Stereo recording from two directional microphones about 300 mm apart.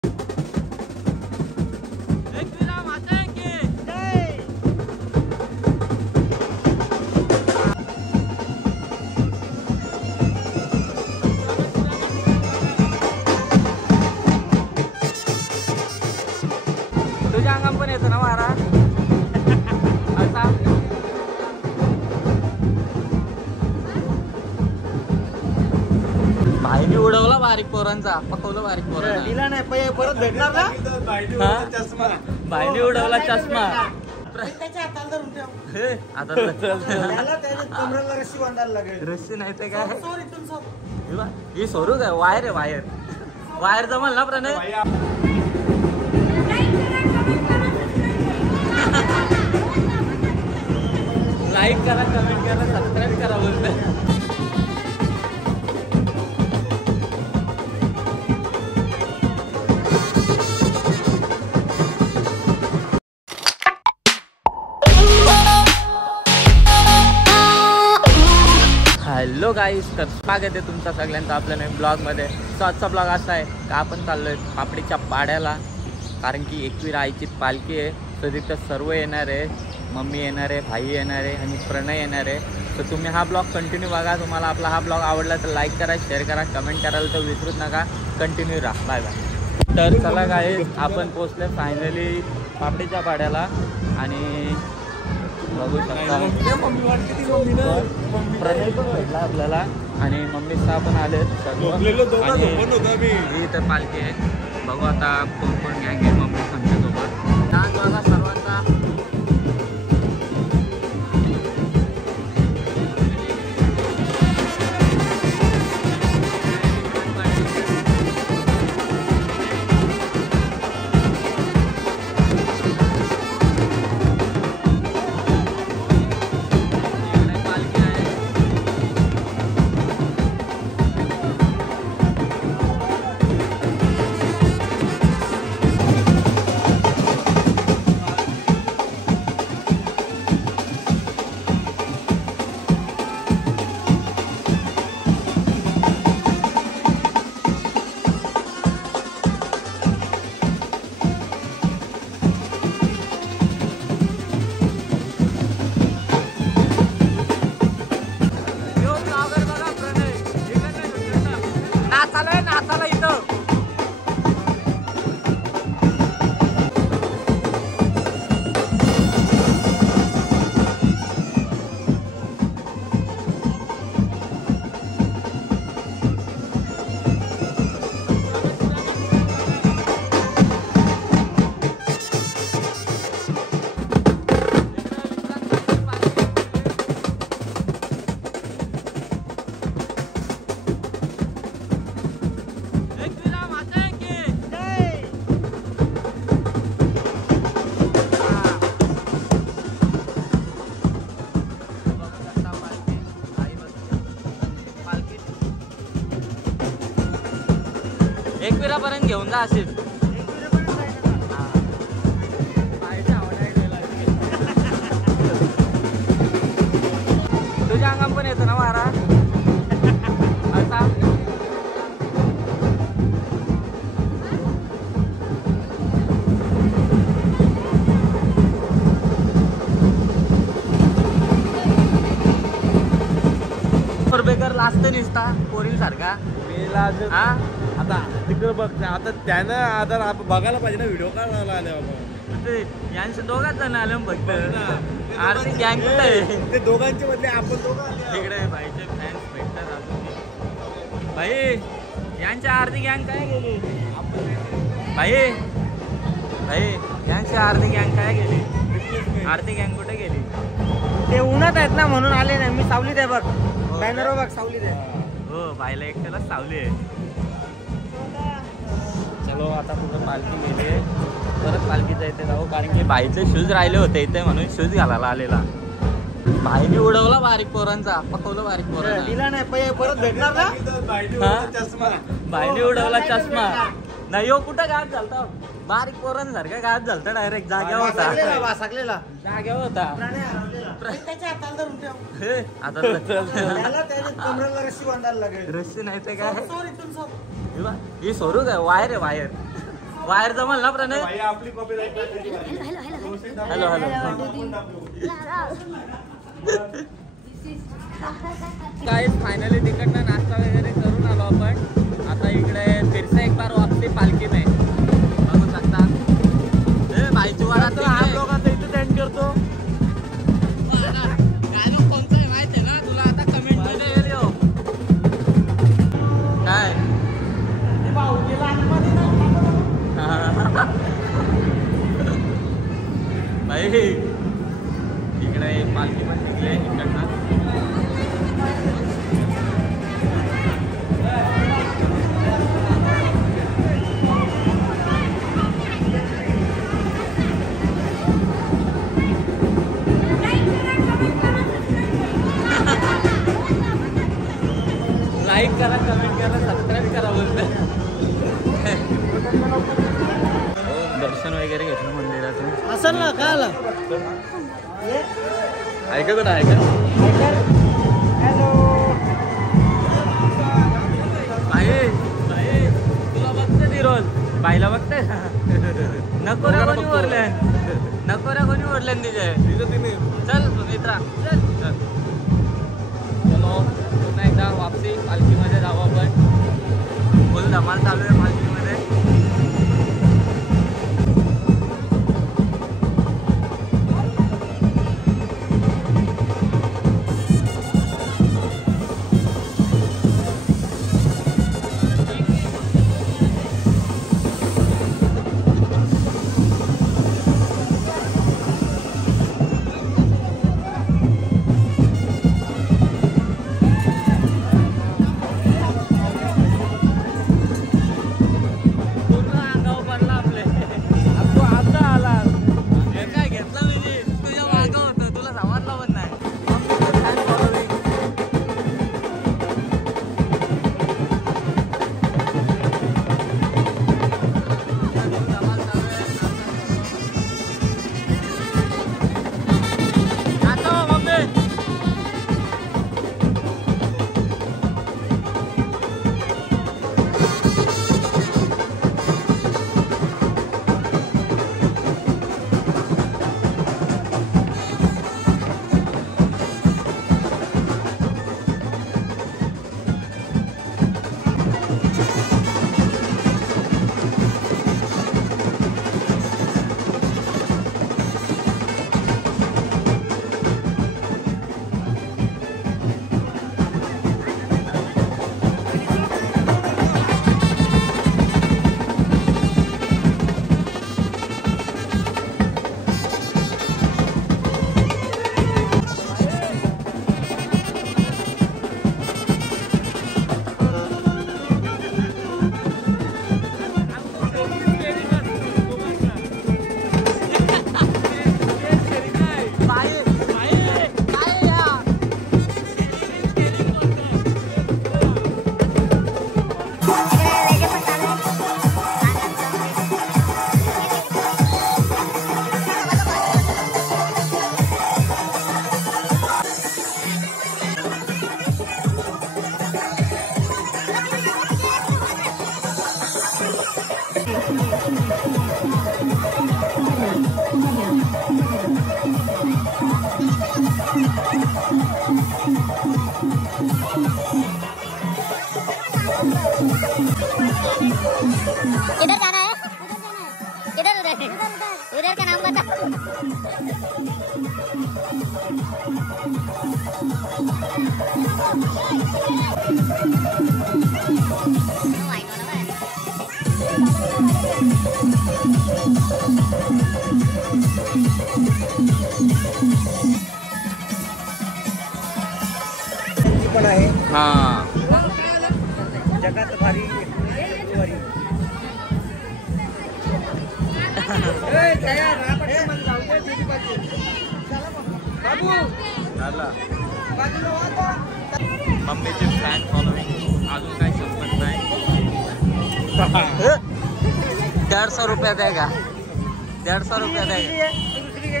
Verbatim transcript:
तुझ्या अंगाम पण येतो ना वारा असा भाईने उडवला बारीक पोरांचा पकवलं बारीक पोरांना दिला नाही परत भेटणार ना चष्मा भाईने उडवला चष्मा रस्सी बांधायला लागेल रस्सी नाही तर काय ही सोरू काय वायर आहे वायर वायर जमल ना प्रणय लाइक करा कमेंट करा सबस्क्राइब करा बोलते हॅलो गाईस तर स्वागत आहे तुमचा सगळ्यांचा आपल्या नवीन ब्लॉगमध्ये. सो आजचा ब्लॉग असा आहे का आपण चाललोय पापडीच्या पाड्याला कारण की एकवीर आईची पालखी आहे. सो तिथं सर्व येणार आहे मम्मी येणार आहे भाई येणार आहे आणि प्रणय येणार आहे. सो तुम्ही हा ब्लॉग कंटिन्यू बघा. तुम्हाला आपला हा ब्लॉग आवडला तर लाईक करा शेअर करा कमेंट करायला तर विसरूच नका. कंटिन्यू राहा. Bye bye. तर चला गाईस आपण पोचले फायनली पापडीच्या पाड्याला आणि बघू शकता प्रणय पण भेटला आपल्याला आणि मम्मी सहा पण आले सर्व आणि ही तर पालखी आहे. बघू आता कोण कोण गँग आहे मम्मी संख्येसोबत डान्स बघा सर्वांचा. एकविरापर्यंत घेऊन जा असेल तुझ्या अंगाम पण येतो ना वारा असा बेकर लास्ट निसता पोरील सारखा हा आता तिकडे बघ आता त्यानं आता बघायला पाहिजे ना व्हिडिओ काढायला आले बाबा यांचे दोघांच जण आले फक्त आरती गँग कुठे ते दोघांच्या मध्ये आपण दोघं इकडे भाईचे फॅन्स भेटतात भाई यांच्या आरती गँग काय गेली भाई भाई यांची आरती गँग काय गेली आरती गँग कुठे गेली ते उन्हात आहेत ना म्हणून आले नाही मी सावलीत आहे बघ बॅनर बघ सावलीत आहे हो भाईला एकट्याला सावली आहे चलो आता कुठं पालखी गेली आहे परत पालखीचा इथे जाऊ कारण की भाईचे शूज राहिले होते इथे म्हणून शूज घालायला आलेला भाईने उडवला बारीक पोरांचा पकवलं बारीक पोरांचा दिला नाही परत भेटणार ना चष्मा भाईने उडवला चष्मा नाही हो कुठं गाठ झालता बारीक पोरांसारखा गाठ झालता डायरेक्ट जाग्यावर होता साकलेला जाग्यावर होता आता रस्सी बांधायला लागेल रस्सी नाही तर काय ही सोरू काय वायर आहे वायर वायर जमल ना प्रणय हॅलो हॅलो काय फायनली तिकडनं नाश्ता वगैरे करून आलो आपण. आता इकडे फिरसे एक बार वापसी पालखी नाही बघू शकता. ए भाईची वाडा तर हा ब्लॉग आता इथे एंड करतो. गाणं कोणतं आहे माहिती आहे ना तुला? आता कमेंट मध्ये हे लिहो. काय ते भाऊजीला आणमध्ये ना भाई इकडे पालखी पण निघली आहे इकडनं. लाईक करा, कमेंट करा, सबस्क्राईब करा बोलते. दर्शन वगैरे घेतलं मंदिराचं असं ना. काय आला ऐका कुठं ऐका. हॅलो बाई बाई तुला बघते ती रोज बाईला बघते. नको रे कोणी ओरले, नको रे कोणी ओरले तिचे तिने. चल मित्रा चल चल. चलो पुन्हा एकदा वापसी पालखीमध्ये जाऊ आपण. फुल धमाल चालू आहे पालखीमध्ये. किधर जाना है? किधर उधर उधर का नाम बता. पण आहे हा जगात भारी मम्मीचे फॅन फॉलोइंग अजून काही संपत नाही. डेढ़ सौ रुपया देगा, डेढ़ सौ रुपया देगा.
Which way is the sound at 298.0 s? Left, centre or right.
Centre.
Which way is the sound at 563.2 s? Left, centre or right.
Centre.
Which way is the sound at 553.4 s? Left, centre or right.
Centre.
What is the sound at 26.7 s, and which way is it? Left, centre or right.
Speech, centre.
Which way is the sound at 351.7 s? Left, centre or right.
Centre.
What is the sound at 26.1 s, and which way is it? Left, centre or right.
Thunder, centre.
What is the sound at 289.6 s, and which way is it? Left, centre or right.
Speech, centre.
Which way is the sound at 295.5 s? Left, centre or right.
Centre.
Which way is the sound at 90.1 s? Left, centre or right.
Centre.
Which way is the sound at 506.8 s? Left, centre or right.
Centre.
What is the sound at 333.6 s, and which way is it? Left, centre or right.
A man's voice, centre.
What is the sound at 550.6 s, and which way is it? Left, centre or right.
Music, centre.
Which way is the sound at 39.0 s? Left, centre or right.
Centre.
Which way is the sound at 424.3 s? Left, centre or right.
Left.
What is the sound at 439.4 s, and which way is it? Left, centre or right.
Music, centre.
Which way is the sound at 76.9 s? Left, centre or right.
Centre.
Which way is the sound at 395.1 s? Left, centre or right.
Centre.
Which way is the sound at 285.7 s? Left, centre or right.
Centre.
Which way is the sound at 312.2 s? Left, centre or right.
Centre.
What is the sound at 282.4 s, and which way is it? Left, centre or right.
Speech, centre.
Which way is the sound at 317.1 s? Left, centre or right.
Centre.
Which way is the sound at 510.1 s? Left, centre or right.
Centre.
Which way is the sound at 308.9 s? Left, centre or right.
Centre.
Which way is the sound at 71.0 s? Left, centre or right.
Centre.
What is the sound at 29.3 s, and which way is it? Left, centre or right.
A man's voice, centre.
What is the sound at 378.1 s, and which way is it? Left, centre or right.
Speech, centre.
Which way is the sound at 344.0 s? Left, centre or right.
Centre.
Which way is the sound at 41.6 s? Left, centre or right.
Centre.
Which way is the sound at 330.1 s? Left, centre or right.
Centre.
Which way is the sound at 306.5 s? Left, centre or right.
Centre.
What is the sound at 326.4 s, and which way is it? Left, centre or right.
Music, centre.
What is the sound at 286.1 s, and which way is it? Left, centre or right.
Speech, centre.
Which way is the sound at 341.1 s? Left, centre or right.
Centre.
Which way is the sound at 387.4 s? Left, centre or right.
Centre.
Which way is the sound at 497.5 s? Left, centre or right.
Centre.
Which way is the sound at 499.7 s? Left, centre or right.
Centre.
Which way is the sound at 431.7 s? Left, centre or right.
Centre.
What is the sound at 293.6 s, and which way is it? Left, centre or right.
A man's voice, left.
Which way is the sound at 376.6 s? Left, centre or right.
Centre.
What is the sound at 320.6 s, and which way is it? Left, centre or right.
Music, left.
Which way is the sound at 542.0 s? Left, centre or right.
Left.